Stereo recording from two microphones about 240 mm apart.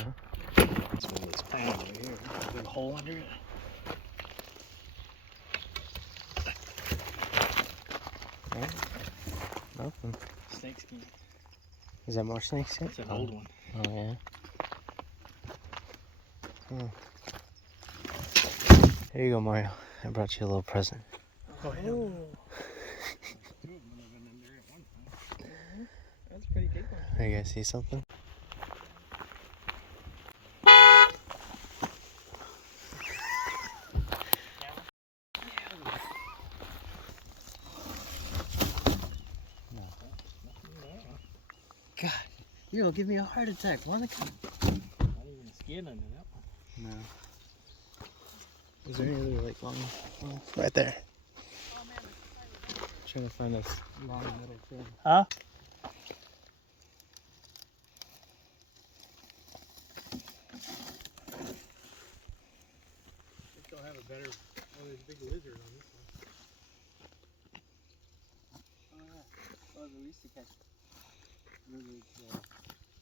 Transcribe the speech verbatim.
Let's move this plant over here. Big hole under it. Yeah. Nothing. Snake skin. Is that more snake skin? It's an oh. old one. Oh yeah. Hmm. Here you go, Mario. I brought you a little present. Oh, oh. That's a pretty big one. Are you guys see something? No. God, you're gonna give me a heart attack, Monica. Not even a skin under that one. No. Is there any other like long ones? Right there. Oh, man, trying to find this long metal thing. Huh? I think I'll have a better. Oh, there's a big lizard on this one. Oh yeah. Oh, we used to catch lizards uh,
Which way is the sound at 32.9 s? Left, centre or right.
Centre.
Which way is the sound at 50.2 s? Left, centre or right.
Centre.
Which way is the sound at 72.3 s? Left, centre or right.
Centre.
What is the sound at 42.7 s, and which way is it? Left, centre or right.
Speech, left.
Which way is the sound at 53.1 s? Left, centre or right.
Left.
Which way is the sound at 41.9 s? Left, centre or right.
Left.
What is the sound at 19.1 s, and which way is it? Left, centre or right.
Speech, centre.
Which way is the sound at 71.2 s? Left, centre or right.
Left.